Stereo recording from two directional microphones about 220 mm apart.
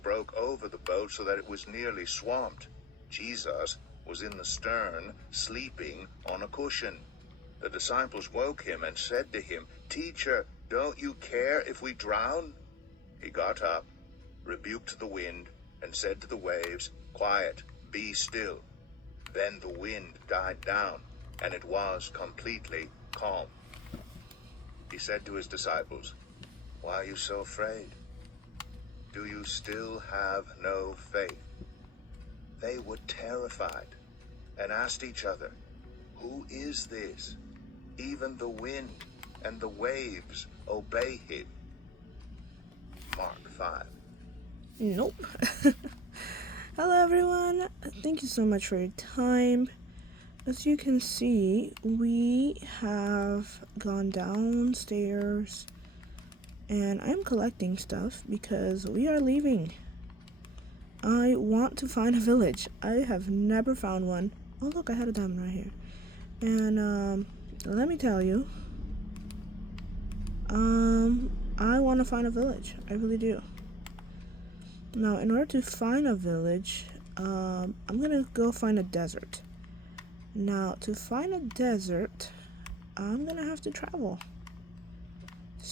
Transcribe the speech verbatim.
broke over the boat so that it was nearly swamped. Jesus was in the stern, sleeping on a cushion. The disciples woke him and said to him, "Teacher, don't you care if we drown?" He got up, rebuked the wind, and said to the waves, "Quiet, be still." Then the wind died down, and it was completely calm. He said to his disciples, "Why are you so afraid? Do you still have no faith?" They were terrified and asked each other, "Who is this? Even the wind and the waves obey him." Mark five. Nope. Hello everyone, thank you so much for your time. As you can see, we have gone downstairs and I'm collecting stuff because we are leaving. I want to find a village. I have never found one. Oh look, I had a diamond right here. And um, let me tell you, um, I want to find a village. I really do. Now, in order to find a village, um, I'm going to go find a desert. Now, to find a desert, I'm going to have to travel.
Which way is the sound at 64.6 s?
45° right (ahead or behind).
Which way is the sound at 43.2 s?
40° left (ahead or behind).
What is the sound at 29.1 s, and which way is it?
Speech, 35° left (ahead or behind).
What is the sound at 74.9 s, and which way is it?
Speech, 45° right (ahead or behind).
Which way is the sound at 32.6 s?
35° left (ahead or behind).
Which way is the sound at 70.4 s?
45° right (ahead or behind).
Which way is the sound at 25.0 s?
40° left (ahead or behind).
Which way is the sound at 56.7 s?
45° right (ahead or behind).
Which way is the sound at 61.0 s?
45° right (ahead or behind).